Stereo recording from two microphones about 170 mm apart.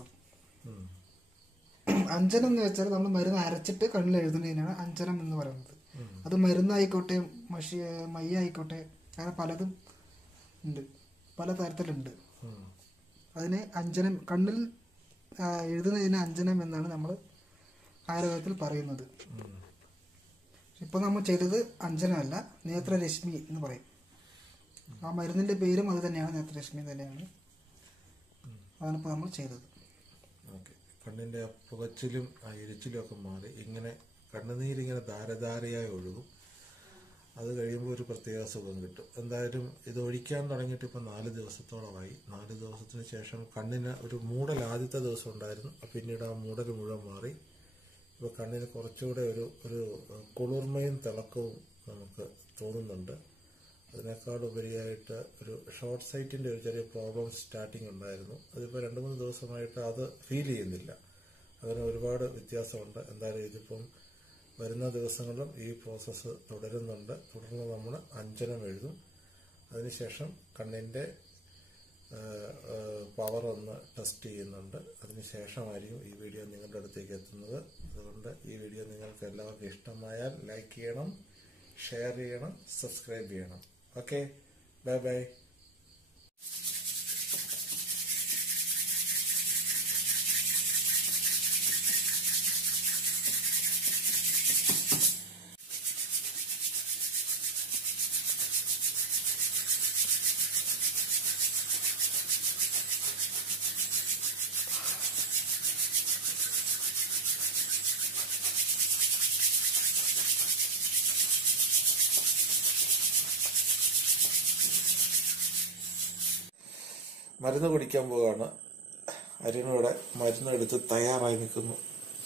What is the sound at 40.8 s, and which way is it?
Speech, 20° right (ahead or behind).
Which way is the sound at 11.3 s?
10° right (ahead or behind).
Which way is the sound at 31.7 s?
20° right (ahead or behind).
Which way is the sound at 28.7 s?
5° right (ahead or behind).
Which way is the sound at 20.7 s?
5° right (ahead or behind).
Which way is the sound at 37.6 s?
15° right (ahead or behind).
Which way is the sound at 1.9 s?
5° right (ahead or behind).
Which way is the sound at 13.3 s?
10° right (ahead or behind).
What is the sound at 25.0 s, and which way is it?
Speech, 5° right (ahead or behind).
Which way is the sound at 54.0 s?
15° right (ahead or behind).